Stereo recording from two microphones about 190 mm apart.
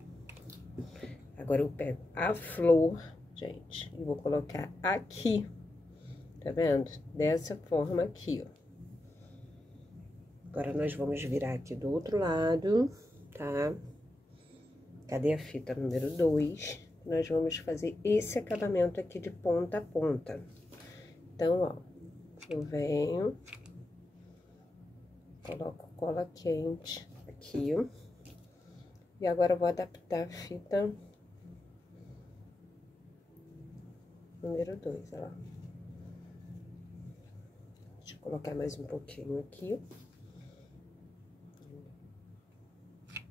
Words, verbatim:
Agora, eu pego a flor, gente, e vou colocar aqui, tá vendo? Dessa forma aqui, ó. Agora, nós vamos virar aqui do outro lado, tá? Cadê a fita número dois? Nós vamos fazer esse acabamento aqui de ponta a ponta. Então, ó, eu venho, coloco cola quente aqui, ó. E agora, eu vou adaptar a fita número dois, ó lá. Deixa eu colocar mais um pouquinho aqui.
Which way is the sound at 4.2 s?
20° left (ahead or behind).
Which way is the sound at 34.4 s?
15° left (ahead or behind).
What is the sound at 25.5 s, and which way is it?
A woman's voice, 20° left (ahead or behind).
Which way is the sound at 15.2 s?
Centre (ahead or behind).